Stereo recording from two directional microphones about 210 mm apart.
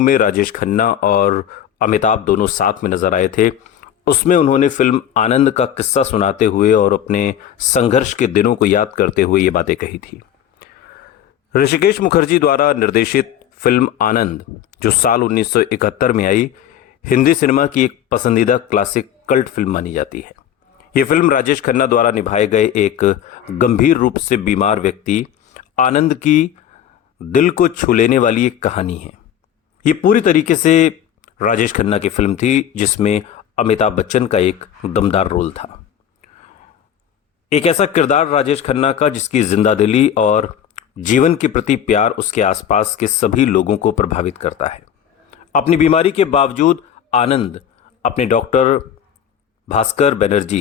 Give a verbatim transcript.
में राजेश खन्ना और अमिताभ दोनों साथ में नजर आए थे। उसमें उन्होंने फिल्म आनंद का किस्सा सुनाते हुए और अपने संघर्ष के दिनों को याद करते हुए ये बातें कही थी। ऋषिकेश मुखर्जी द्वारा निर्देशित फिल्म आनंद, जो साल उन्नीस सौ इकहत्तर में आई, हिंदी सिनेमा की एक पसंदीदा क्लासिक कल्ट फिल्म मानी जाती है। ये फिल्म राजेश खन्ना द्वारा निभाए गए एक गंभीर रूप से बीमार व्यक्ति आनंद की दिल को छू लेने वाली एक कहानी है। ये पूरी तरीके से राजेश खन्ना की फिल्म थी, जिसमें अमिताभ बच्चन का एक दमदार रोल था। एक ऐसा किरदार राजेश खन्ना का जिसकी जिंदादिली और जीवन के प्रति प्यार उसके आसपास के सभी लोगों को प्रभावित करता है। अपनी बीमारी के बावजूद आनंद अपने डॉक्टर भास्कर बनर्जी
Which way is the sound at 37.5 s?
30° left (ahead or behind).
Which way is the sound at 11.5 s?
50° left (ahead or behind).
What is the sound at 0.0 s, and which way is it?
Speech, 40° left (ahead or behind).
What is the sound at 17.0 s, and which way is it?
A man's voice, 45° left (ahead or behind).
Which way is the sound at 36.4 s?
35° left (ahead or behind).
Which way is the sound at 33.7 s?
35° left (ahead or behind).